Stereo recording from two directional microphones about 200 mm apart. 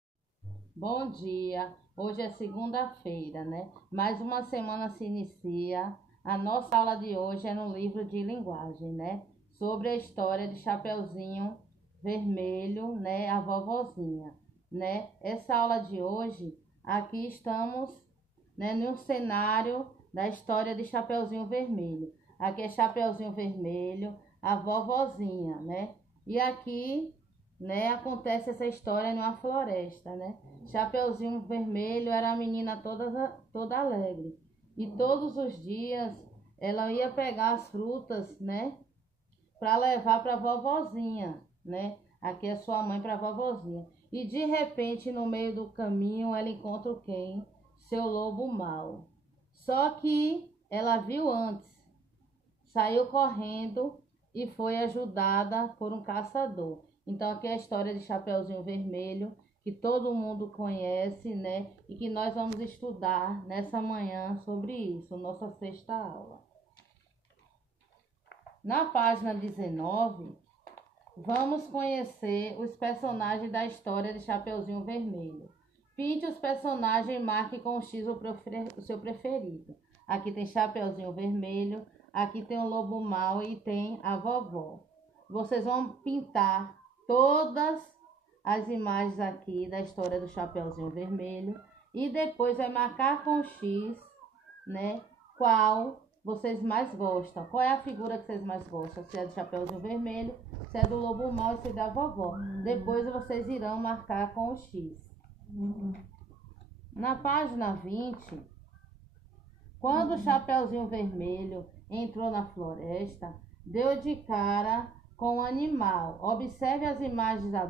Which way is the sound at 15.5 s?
45° left (ahead or behind).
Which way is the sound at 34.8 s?
50° left (ahead or behind).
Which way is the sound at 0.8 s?
55° left (ahead or behind).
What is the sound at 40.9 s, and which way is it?
Speech, 10° left (ahead or behind).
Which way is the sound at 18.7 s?
10° left (ahead or behind).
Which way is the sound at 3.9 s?
50° left (ahead or behind).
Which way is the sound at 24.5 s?
45° left (ahead or behind).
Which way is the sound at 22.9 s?
45° left (ahead or behind).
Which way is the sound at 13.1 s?
45° left (ahead or behind).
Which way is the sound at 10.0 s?
45° left (ahead or behind).